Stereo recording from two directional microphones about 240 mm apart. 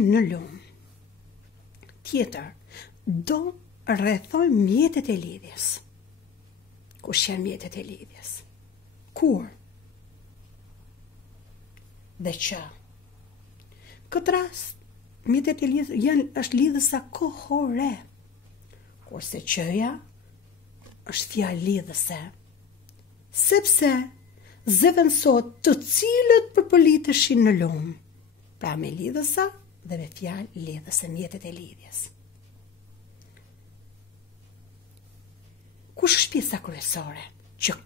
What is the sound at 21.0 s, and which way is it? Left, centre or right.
A woman's voice, left.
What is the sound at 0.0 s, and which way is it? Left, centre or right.
Speech, left.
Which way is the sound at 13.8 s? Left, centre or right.
Left.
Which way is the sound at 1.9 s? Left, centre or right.
Left.